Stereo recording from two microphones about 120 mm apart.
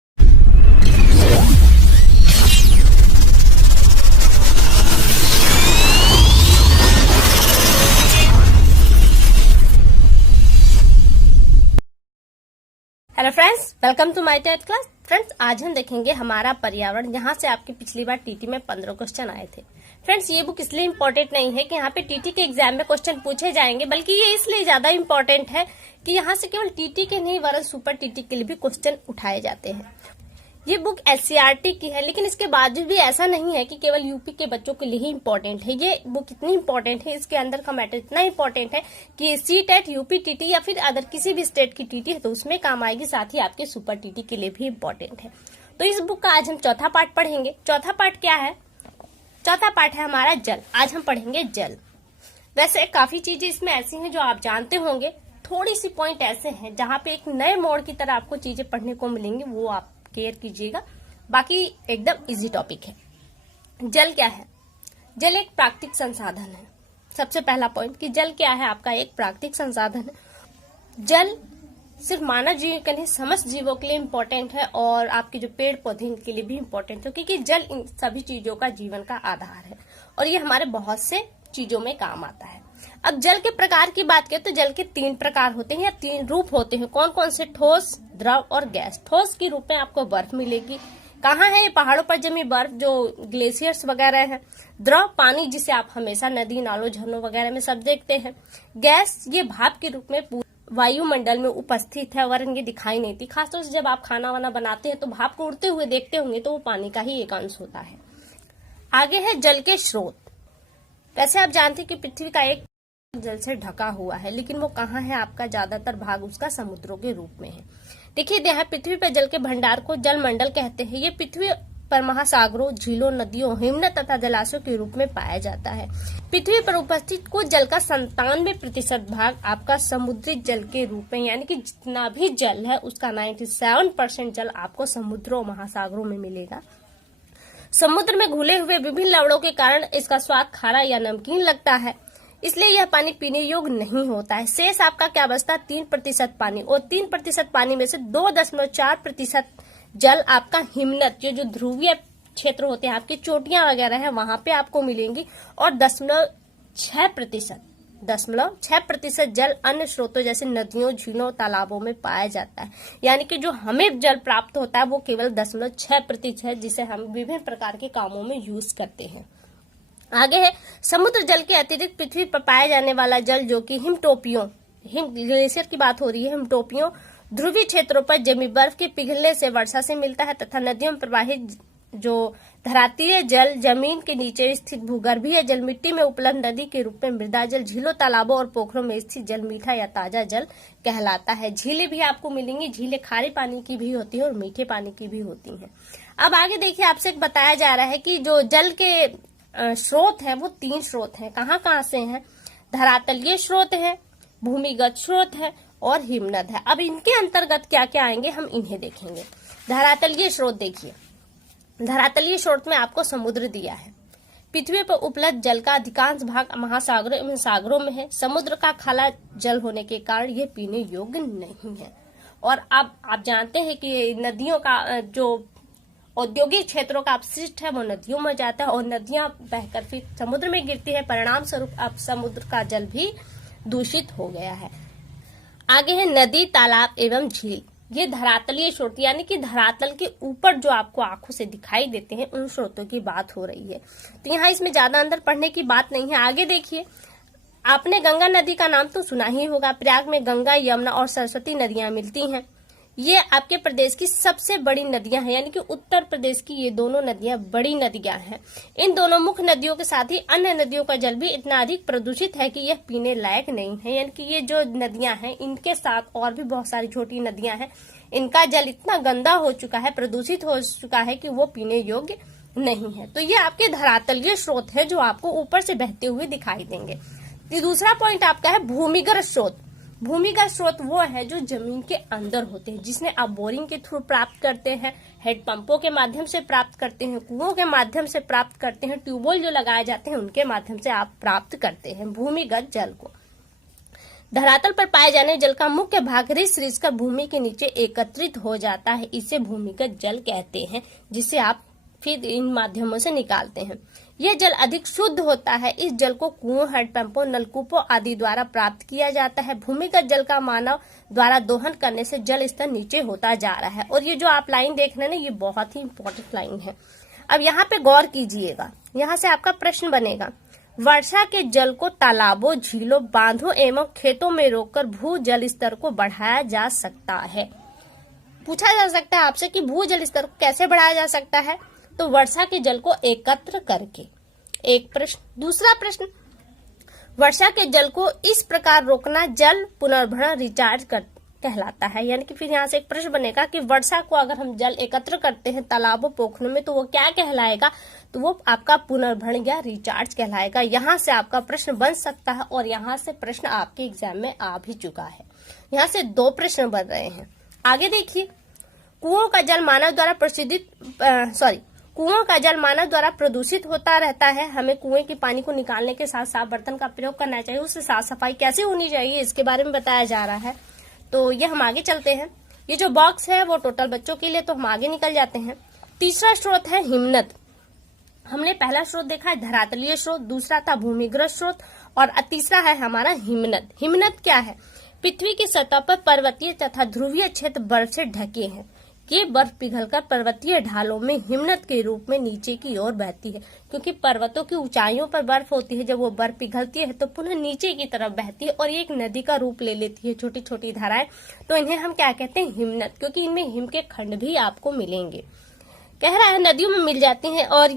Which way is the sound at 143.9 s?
25° left (ahead or behind).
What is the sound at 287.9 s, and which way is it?
A woman's voice, 20° left (ahead or behind).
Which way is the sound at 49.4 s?
20° left (ahead or behind).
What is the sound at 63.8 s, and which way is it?
A woman's voice, 20° left (ahead or behind).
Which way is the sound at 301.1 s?
35° left (ahead or behind).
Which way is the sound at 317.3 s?
20° left (ahead or behind).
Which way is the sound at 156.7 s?
40° left (ahead or behind).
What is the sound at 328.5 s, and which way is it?
A woman's voice, 30° left (ahead or behind).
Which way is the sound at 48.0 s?
15° left (ahead or behind).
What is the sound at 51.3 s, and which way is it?
A woman's voice, 15° left (ahead or behind).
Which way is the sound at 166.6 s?
30° left (ahead or behind).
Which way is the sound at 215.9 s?
30° left (ahead or behind).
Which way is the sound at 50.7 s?
5° right (ahead or behind).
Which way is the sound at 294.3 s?
30° left (ahead or behind).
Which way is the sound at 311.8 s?
25° left (ahead or behind).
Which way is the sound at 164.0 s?
15° left (ahead or behind).